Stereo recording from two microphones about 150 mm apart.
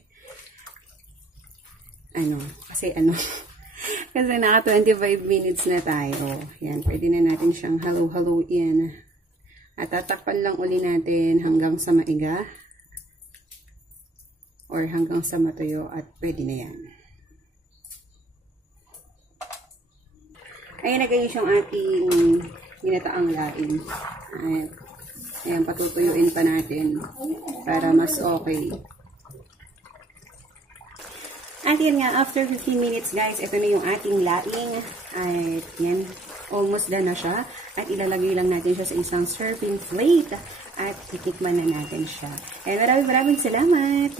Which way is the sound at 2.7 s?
60° right (ahead or behind).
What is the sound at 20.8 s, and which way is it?
Speech, 60° right (ahead or behind).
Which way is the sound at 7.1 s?
60° right (ahead or behind).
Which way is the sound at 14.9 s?
60° right (ahead or behind).